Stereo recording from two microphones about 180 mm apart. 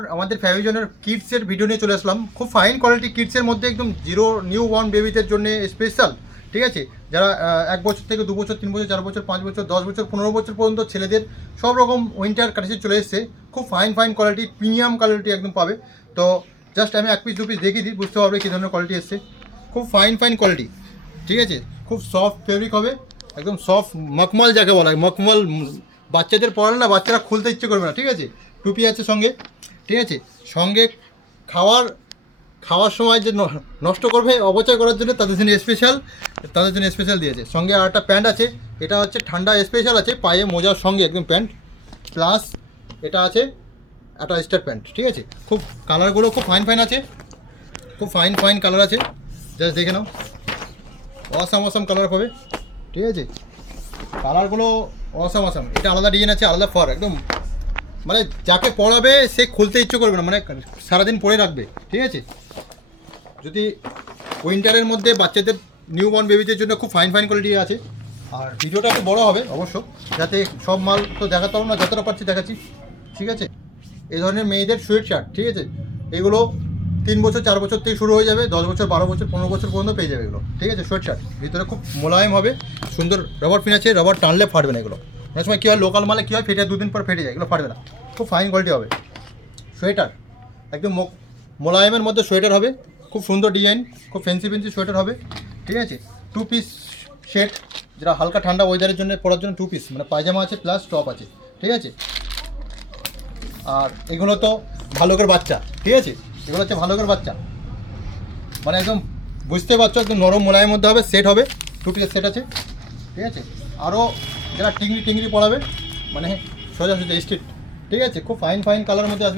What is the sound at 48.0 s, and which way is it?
Speech, 70° left (ahead or behind).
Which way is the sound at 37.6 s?
20° left (ahead or behind).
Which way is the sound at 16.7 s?
15° left (ahead or behind).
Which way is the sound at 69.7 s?
10° left (ahead or behind).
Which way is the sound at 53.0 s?
25° left (ahead or behind).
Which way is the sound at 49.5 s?
90° left.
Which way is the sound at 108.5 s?
25° left (ahead or behind).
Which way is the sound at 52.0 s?
65° left (ahead or behind).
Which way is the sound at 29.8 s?
75° left (ahead or behind).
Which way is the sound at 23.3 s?
35° left (ahead or behind).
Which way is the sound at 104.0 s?
25° left (ahead or behind).